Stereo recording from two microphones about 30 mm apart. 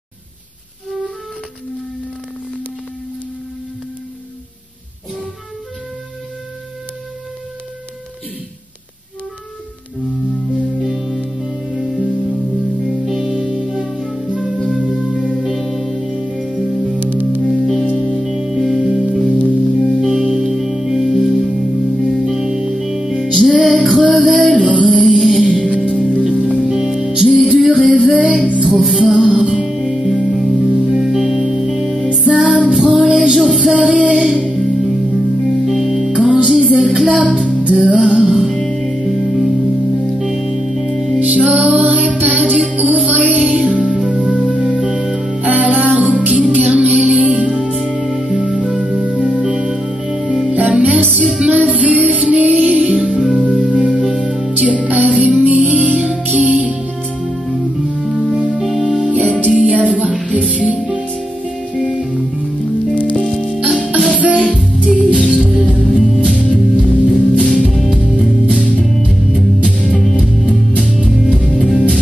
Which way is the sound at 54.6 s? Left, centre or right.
Right.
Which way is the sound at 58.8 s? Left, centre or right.
Centre.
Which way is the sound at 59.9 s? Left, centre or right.
Right.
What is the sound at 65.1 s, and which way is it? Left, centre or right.
Music, right.